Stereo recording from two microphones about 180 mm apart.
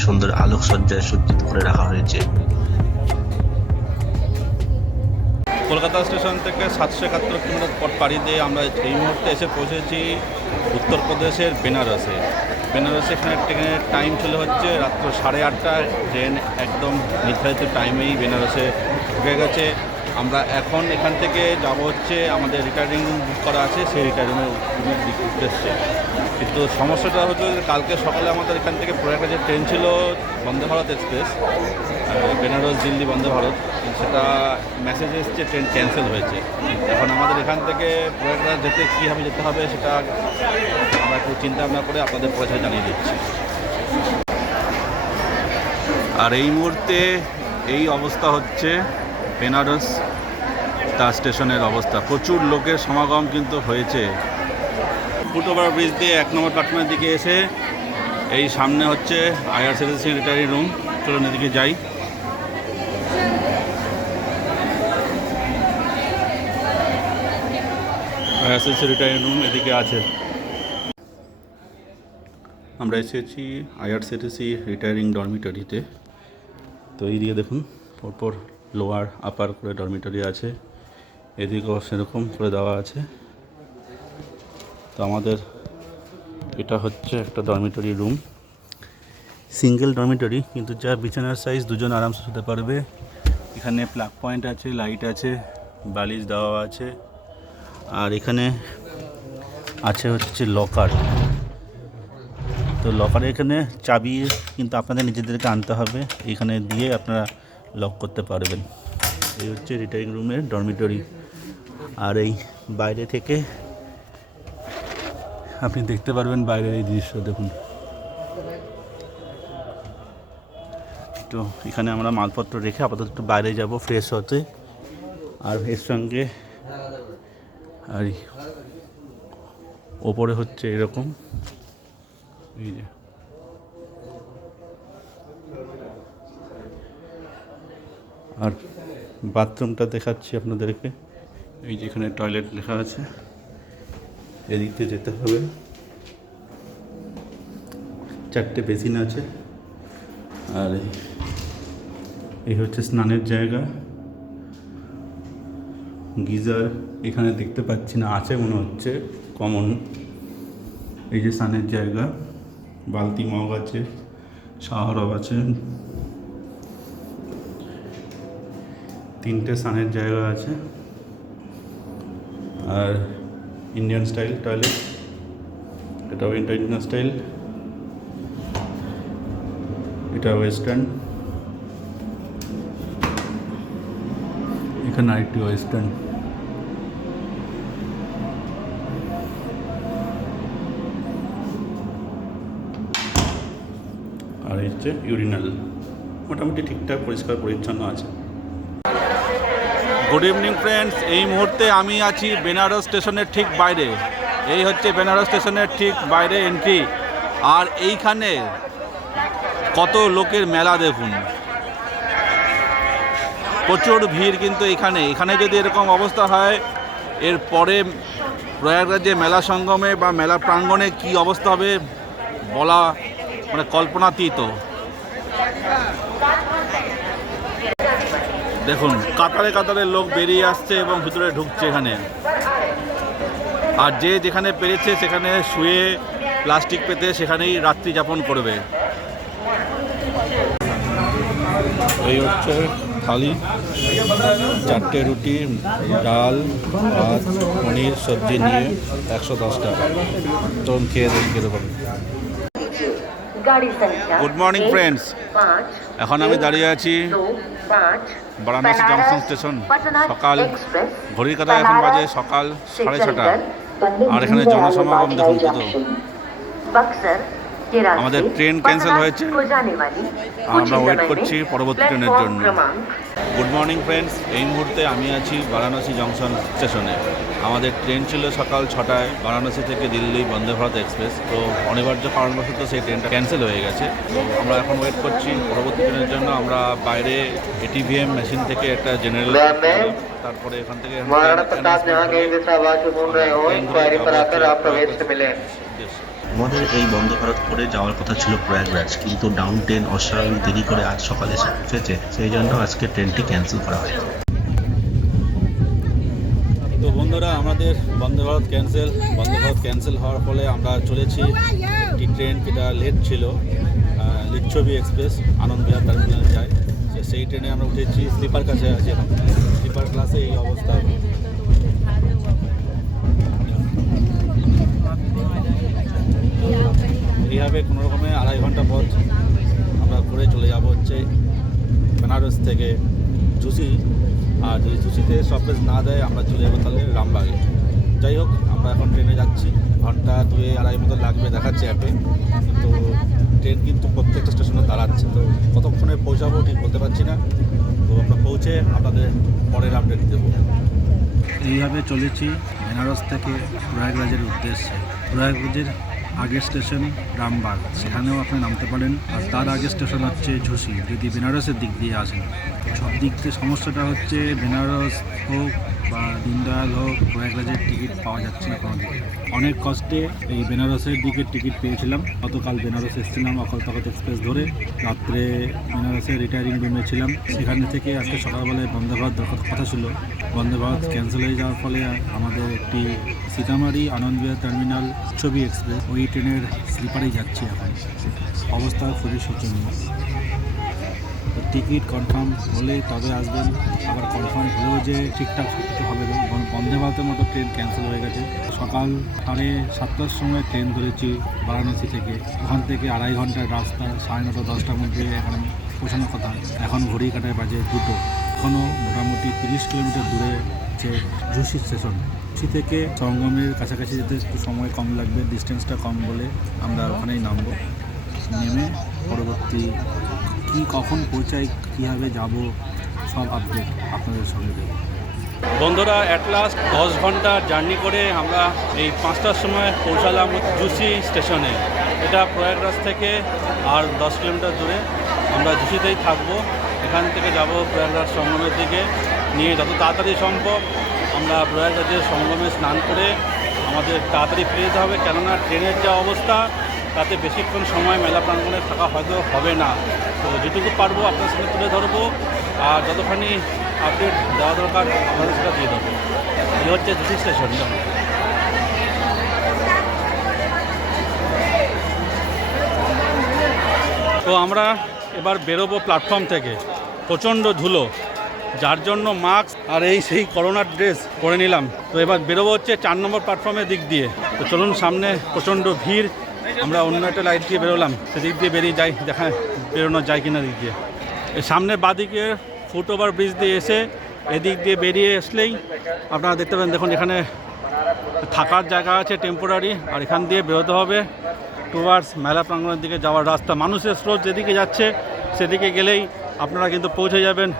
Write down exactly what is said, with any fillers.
সুন্দর আলোকসজ্জায় সজ্জিত করে রাখা হয়েছে। কলকাতা স্টেশন থেকে সাতশো একাত্তর কিলোমিটার পর পাড়ি দিয়ে আমরা এই মুহূর্তে এসে পৌঁছেছি উত্তরপ্রদেশের বেনারসে। বেনারসে এখানে ট্রেনের টাইম ছিল হচ্ছে রাত্র সাড়ে আটটায়। ট্রেন একদম নির্ধারিত টাইমেই বেনারসে ঢুকে গেছে। আমরা এখন এখান থেকে যাব হচ্ছে আমাদের রিটায়ারিং রুম বুক করা আছে, সেই রিটায়ারিং রুমের উদ্দেশ্যে। কিন্তু সমস্যাটা হচ্ছে কালকে সকালে আমাদের এখান থেকে প্রয়াগরাজে ট্রেন ছিল বন্দে ভারত এক্সপ্রেস, বেনারস দিল্লি বন্দে ভারত, সেটা মেসেজ এসছে ট্রেন ক্যান্সেল হয়েছে। এখন আমাদের এখান থেকে প্রয়াগরাজ যেতে কীভাবে যেতে হবে সেটা আমরা একটু চিন্তা ভাবনা করে আপনাদের পয়সা জানিয়ে দিচ্ছি। আর এই মুহূর্তে এই অবস্থা হচ্ছে বেনারস তার স্টেশনের অবস্থা। প্রচুর লোকের সমাগম কিন্তু হয়েছে। ফুট ওভার ব্রিজ দিয়ে এক নম্বর প্ল্যাটফর্মের দিকে এসে এই সামনে হচ্ছে আইআরসিটিসি রিটায়ারি রুম। চলুন এদিকে যাই। আইআরসিটিসি রিটায়ারি রুম এদিকে আছে। আমরা এসেছি আইআরসিটিসি রিটায়ারিং ডরমিটরিতে। তো এই দিকে দেখুন পরপর লোয়ার আপার করে ডরমিটরি আছে, এদিকেও সেরকম করে দেওয়া আছে। তো আমাদের এটা হচ্ছে একটা ডরমিটরি রুম, সিঙ্গেল ডরমিটরি, কিন্তু যা বিছানার সাইজ দুজন আরামসে শুতে পারবে। এখানে প্লাগ পয়েন্ট আছে, লাইট আছে, বালিশ দেওয়া আছে। আর এখানে আছে হচ্ছে লকার। তো লকারে এখানে চাবি কিন্তু আপনাদের নিজেদেরকে আনতে হবে, এখানে দিয়ে আপনারা লক করতে পারবেন। এই হচ্ছে রিটায়ারিং রুমের ডরমিটরি। আর এই বাইরে থেকে আপনি দেখতে পারবেন বাইরের এই দৃশ্য দেখুন। তো এখানে আমরা মালপত্র রেখে আপাতত একটু বাইরে যাব ফ্রেশ হতে। আর এর সঙ্গে আর ওপরে হচ্ছে এরকম, এই যে আর বাথরুমটা দেখাচ্ছি আপনাদেরকে। এই যেখানে টয়লেট লেখা আছে, এদিক দিয়ে যেতে হবে। চারটে বেসিন আছে। আর এই হচ্ছে স্নানের জায়গা। গিজার এখানে দেখতে পাচ্ছি না, আছে মনে হচ্ছে কমন। এই যে স্নানের জায়গা, বালতি মগ আছে, শাওয়ার আছে, তিনটে স্নানের জায়গা আছে। আর ইন্ডিয়ান স্টাইল টয়লেট, এটাও ইন্ডিয়ান স্টাইল, এটা ওয়েস্টার্ন, এখানে আরেকটি ওয়েস্টার্ন। আর হচ্ছে ইউরিনাল। মোটামুটি ঠিকঠাক পরিষ্কার পরিচ্ছন্ন আছে। গুড ইভিনিং ফ্রেন্ডস, এই মুহূর্তে আমি আছি বেনারস স্টেশনের ঠিক বাইরে। এই হচ্ছে বেনারস স্টেশনের ঠিক বাইরে এন্ট্রি। আর এইখানে কত লোকের মেলা দেখুন, প্রচুর ভিড় কিন্তু এখানে। এখানে যদি এরকম অবস্থা হয়, এর পরে প্রয়াগরাজে মেলা সঙ্গমে বা মেলা প্রাঙ্গণে কি অবস্থা হবে বলা মানে কল্পনাতীত। দেখুন কাতারে কাতারে লোক বেরিয়ে আসছে এবং ভিতরে ঢুকছে এখানে। আর যে যেখানে পেরেছে সেখানে শুয়ে প্লাস্টিক পেতে সেখানেই রাত্রি যাপন করবে। এই হচ্ছে থালি, চারটে রুটি, ডাল, ভাত, পনির, সবজি নিয়ে একশো দশ টাকা। তখন খেয়ে দেখি কীরকম। গুড মর্নিং ফ্রেন্ডস, এখন আমি দাঁড়িয়ে আছি বারাণসী জংশন স্টেশন। সকাল ঘড়ির কাঁটায় এখন বাজে সকাল সাড়ে ছটা, আর এখানে জনসমাগম দেখুন কত। আমাদের ট্রেন ক্যান্সেল হয়েছে আর আমরা ওয়েট করছি পরবর্তী ট্রেনের জন্য। গুড মর্নিং ফ্রেন্ডস, এই মুহূর্তে আমি আছি বারাণসী জংশন স্টেশনে। আমাদের ট্রেন ছিল সকাল ছটায় বারাণসী থেকে দিল্লি বন্দে ভারত এক্সপ্রেস, তো অনিবার্য কারণবশত সেই ট্রেনটা ক্যান্সেল হয়ে গেছে। তো আমরা এখন ওয়েট করছি পরবর্তী ট্রেনের জন্য। আমরা বাইরে এটিভিএম মেশিন থেকে একটা জেনারেল, তারপরে এখান থেকে আমাদের এই বন্দে ভারত করে যাওয়ার কথা ছিল প্রয়াগরাজ, কিন্তু ডাউন ট্রেন অস্বাভাবিক দেরি করে আজ সকালে এসে পৌঁছেছে, সেই জন্য আজকে ট্রেনটি ক্যান্সেল করা হয়েছে। তো বন্ধুরা, আমাদের বন্দে ভারত ক্যান্সেল বন্দে ভারত ক্যান্সেল হওয়ার ফলে আমরা চলেছি একটি ট্রেন যেটা লেট ছিল, লিচ্ছবি এক্সপ্রেস আনন্দ বিহার টার্মিনাল যায়, সেই ট্রেনে আমরা উঠেছি। স্লিপার কাছে আছি এখন, স্লিপার ক্লাসে এই অবস্থা। এইভাবে কোনো রকমে আড়াই ঘন্টা পথ আমরা ঘুরে চলে যাব হচ্ছে বেনারস থেকে ঝুঁসি, আর যদি ঝুঁসিতে স্টপেজ না দেয় আমরা চলে যাবো তাহলে রামবাগে। যাই হোক, আমরা এখন ট্রেনে যাচ্ছি, ঘন্টা দুয়ে আড়াই মতো লাগবে দেখাচ্ছে অ্যাপে, তো ট্রেন কিন্তু প্রত্যেকটা স্টেশনে দাঁড়াচ্ছে, তো কতক্ষণে পৌঁছাবো ঠিক বলতে পারছি না। তো আমরা পৌঁছে আপনাদের পরের আপডেট দেবো। এইভাবে চলেছি বেনারস থেকে প্রয়াগরাজের উদ্দেশ্যে। প্রয়াগরাজের আগের স্টেশন রামবাগ, সেখানেও আপনি নামতে পারেন, আর তার আগের স্টেশন হচ্ছে ঝুঁসি যদি বেনারসের দিক দিয়ে আসেন। সব দিক থেকে সমস্যাটা হচ্ছে বেনারস হোক বা দীনদয়াল হোক, প্রয়াগরাজের টিকিট পাওয়া যাচ্ছে না কোনো দিকে। অনেক কষ্টে এই বেনারসের দিকে টিকিট পেয়েছিলাম। গতকাল বেনারস এসেছিলাম অকাল তখত এক্সপ্রেস ধরে, রাত্রে বেনারসের রিটায়ারিং রুমে ছিলাম। সেখান থেকে আজকে সকালবেলায় বন্দে ভারত দরকার কথা ছিল, বন্দে ভারত ক্যান্সেল হয়ে যাওয়ার ফলে আমাদের একটি সীতামারি আনন্দ বিহার টার্মিনাল লিচ্ছবি এক্সপ্রেস, ওই ট্রেনের স্লিপারেই যাচ্ছি এখন। অবস্থা খুবই শোচনীয়। টিকিট কনফার্ম হলে তবে আসবেন, আবার কনফার্ম হলেও যে ঠিকঠাক হবে না। বন্দে ভারতের মতো ট্রেন ক্যান্সেল হয়ে গেছে। সকাল সাড়ে সাতটার সময় ট্রেন ধরেছি বারাণসী থেকে, ওখান থেকে আড়াই ঘন্টার রাস্তা, সাড়ে নটা দশটার মধ্যে এখন পৌঁছানোর কথা। এখন ঘড়ি কাটায় বাজে দুটো, এখনও মোটামুটি তিরিশ কিলোমিটার দূরে হচ্ছে ঝুঁসি স্টেশন। ঝুঁসি থেকে সঙ্গমের কাছাকাছি যেতে একটু সময় কম লাগবে, ডিস্টেন্সটা কম বলে আমরা ওখানেই নামবো। নেমে পরবর্তী কী কখন পৌঁছাই, কীভাবে যাব, সব আপডেট আপনাদের সঙ্গে দেবো। বন্ধুরা, অ্যাট লাস্ট দশ ঘন্টা জার্নি করে আমরা এই পাঁচটার সময় পৌঁছালাম ঝুঁসি স্টেশনে। এটা প্রয়াগরাজ থেকে আর দশ কিলোমিটার দূরে। আমরা ঝুঁসিতেই থাকবো, এখান থেকে যাব প্রয়াগরাজ সঙ্গমের দিকে নিয়ে। যত তাড়াতাড়ি সম্ভব আমরা প্রয়াগরাজের সঙ্গমে স্নান করে আমাদের তাড়াতাড়ি ফিরে যেতে হবে, কেননা ট্রেনের যা অবস্থা তাতে বেশিক্ষণ সময় মেলা প্রাঙ্গণে থাকা হয়তো হবে না। তো যেটুকু পারবো আপনার সঙ্গে তুলে ধরবো, আর যতখানি আপডেট দেওয়া দরকার আমাদের সেটা দিয়ে দেবো। এই হচ্ছে ঝুঁসি স্টেশন। তো আমরা এবার বেরোবো প্ল্যাটফর্ম থেকে। প্রচণ্ড ধুলো, যার জন্য মাস্ক আর এই সেই করোনার ড্রেস পরে নিলাম। তো এবার বেরোবো হচ্ছে চার নম্বর প্ল্যাটফর্মের দিক দিয়ে। তো চলুন, সামনে প্রচণ্ড ভিড়, আমরা অন্য একটা লাইট দিয়ে বেরোলাম, সেদিক দিয়ে বেরিয়ে যাই, দেখা বেরোনো যায় কিনা দিক দিয়ে। এই সামনে বাঁদিকে ফুট ওভার ব্রিজ দিয়ে এসে এদিক দিয়ে বেরিয়ে আসলেই আপনারা দেখতে পাবেন, দেখুন এখানে থাকার জায়গা আছে টেম্পোরারি, আর এখান দিয়ে বেরোতে হবে টুয়ার্ডস মেলা প্রাঙ্গণের দিকে যাওয়ার রাস্তা। মানুষের স্রোত যেদিকে যাচ্ছে সেদিকে গেলেই আপনারা কিন্তু পৌঁছে যাবেন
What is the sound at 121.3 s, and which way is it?
A man's voice, 10° left (ahead or behind).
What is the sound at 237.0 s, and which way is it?
Speech, 5° left (ahead or behind).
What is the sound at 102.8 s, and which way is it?
Speech, 10° left (ahead or behind).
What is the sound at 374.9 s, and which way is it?
Speech, 10° left (ahead or behind).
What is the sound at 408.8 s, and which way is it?
Speech, 65° left (ahead or behind).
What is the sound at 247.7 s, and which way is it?
Speech, 5° left (ahead or behind).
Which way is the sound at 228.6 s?
10° left (ahead or behind).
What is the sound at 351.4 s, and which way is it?
Speech, 10° left (ahead or behind).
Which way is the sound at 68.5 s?
5° left (ahead or behind).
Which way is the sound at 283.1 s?
5° left (ahead or behind).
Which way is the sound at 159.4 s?
10° right (ahead or behind).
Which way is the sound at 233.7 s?
5° left (ahead or behind).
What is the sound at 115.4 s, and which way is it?
A man's voice, 15° right (ahead or behind).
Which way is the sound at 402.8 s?
10° left (ahead or behind).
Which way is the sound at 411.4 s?
10° left (ahead or behind).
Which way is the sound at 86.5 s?
5° left (ahead or behind).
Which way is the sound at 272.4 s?
35° left (ahead or behind).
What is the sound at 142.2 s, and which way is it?
A man's voice, 5° right (ahead or behind).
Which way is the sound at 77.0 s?
15° right (ahead or behind).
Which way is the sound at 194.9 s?
10° left (ahead or behind).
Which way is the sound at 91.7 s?
15° right (ahead or behind).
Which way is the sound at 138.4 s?
5° right (ahead or behind).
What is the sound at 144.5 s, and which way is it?
A man's voice, 10° right (ahead or behind).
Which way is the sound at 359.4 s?
10° left (ahead or behind).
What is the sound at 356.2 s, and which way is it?
Speech, 10° left (ahead or behind).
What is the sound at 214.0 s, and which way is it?
A man's voice, centre (ahead or behind).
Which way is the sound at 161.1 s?
10° left (ahead or behind).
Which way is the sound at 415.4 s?
10° left (ahead or behind).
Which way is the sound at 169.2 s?
Centre (ahead or behind).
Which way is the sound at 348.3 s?
Centre (ahead or behind).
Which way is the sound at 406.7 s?
10° left (ahead or behind).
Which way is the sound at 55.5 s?
Centre (ahead or behind).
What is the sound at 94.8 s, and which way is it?
Speech, 10° left (ahead or behind).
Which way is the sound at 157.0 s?
10° left (ahead or behind).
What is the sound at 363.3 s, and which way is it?
Speech, 10° left (ahead or behind).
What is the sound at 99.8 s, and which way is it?
Speech, 5° left (ahead or behind).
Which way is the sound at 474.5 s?
5° left (ahead or behind).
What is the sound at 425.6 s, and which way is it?
Speech, 5° left (ahead or behind).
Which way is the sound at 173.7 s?
Centre (ahead or behind).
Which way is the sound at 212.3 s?
80° left.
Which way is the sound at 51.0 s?
Centre (ahead or behind).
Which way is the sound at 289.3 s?
20° left (ahead or behind).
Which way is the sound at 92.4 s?
Centre (ahead or behind).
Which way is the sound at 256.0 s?
5° right (ahead or behind).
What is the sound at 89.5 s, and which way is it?
Speech, 20° left (ahead or behind).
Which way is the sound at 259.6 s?
25° left (ahead or behind).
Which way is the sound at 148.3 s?
10° right (ahead or behind).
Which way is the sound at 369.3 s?
5° left (ahead or behind).